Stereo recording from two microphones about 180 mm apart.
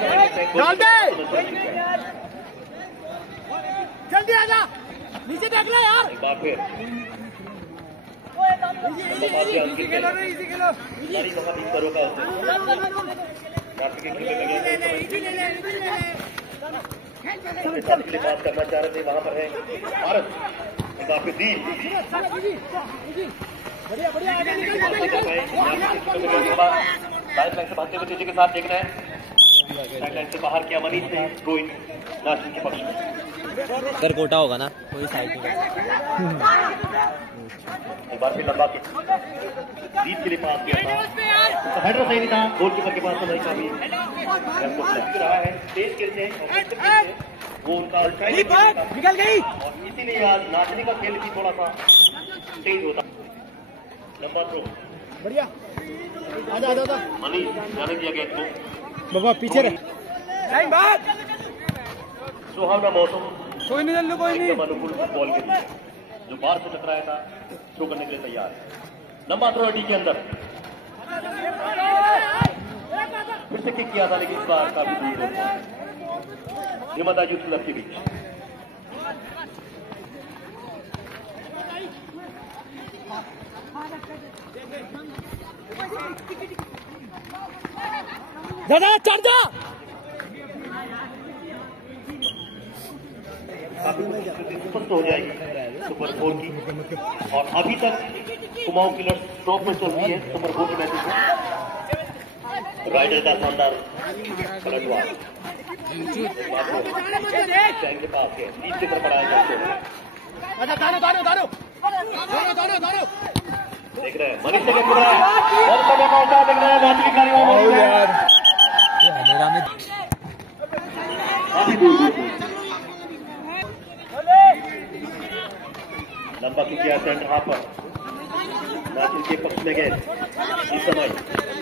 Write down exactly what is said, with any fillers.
डाल दे, जल्दी आजा, नीचे देख ले यार। इजी खेलो रे, इजी खेलो। इजी करो का कार्तिक के ले ले ले इजी ले ले इजी ले ले चल चल बात करना चाह रहे थे, वहां पर है भारत काफी दी। बढ़िया बढ़िया आगे निकल साइड लाइन से भागते हुए तेजी के साथ देखना है। साइड लाइन से बाहर किया मनीष ने गोइंग नासिक के पक्ष में। अगर कोटा होगा ना कोई साइड नहीं। एक बार फिर लंबा किक दीप के लिए पास किया था, हेडर सही था, गोलकीपर के पास तो नहीं था। भी रहा है तेज खेलते हैं वो उनका निकल गई और इसीलिए आज नाचने का खेल भी थोड़ा सा तेज होता। लंबा थ्रो बढ़िया आजा आजा मनीष जाने दिया गया तो बाबा पीछे रहे। सुहावना मौसम, कोई नहीं जल्दी कोई नहीं, अनुकूल फुटबॉल के लिए जो बाहर से टकराया था थ्रो करने के लिए तैयार है। लंबा थ्रो डी के अंदर फिर से किक किया था, लेकिन इस बार काफी दूर होता है। निर्मदा यूथ क्लब के बीच दादा चढ़ जा। स्पष्ट हो जाएगी सुपर फोर की, और अभी तक कुमाऊं किलर्स टॉप में चल रही है सुपर फोर के मैचेस में। राइडर का शानदार पलटवार के पास है, बीच से पकड़ाया जाता है। देख रहे हैं मनीष से क्या है, बहुत समय पहुंचा देख रहे हैं नाचनी खिलाड़ी लंबा किया सेंटर हाफ पर नाचनी के पक्ष में गए इस समय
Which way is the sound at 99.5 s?
20° right (ahead or behind).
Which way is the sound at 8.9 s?
40° right (ahead or behind).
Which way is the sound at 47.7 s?
60° right (ahead or behind).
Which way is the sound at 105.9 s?
55° left (ahead or behind).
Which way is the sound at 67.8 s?
25° right (ahead or behind).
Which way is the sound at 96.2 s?
55° right (ahead or behind).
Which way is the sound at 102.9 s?
60° right (ahead or behind).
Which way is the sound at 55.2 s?
50° right (ahead or behind).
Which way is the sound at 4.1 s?
20° right (ahead or behind).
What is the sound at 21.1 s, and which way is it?
Speech, 60° right (ahead or behind).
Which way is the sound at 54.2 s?
65° right (ahead or behind).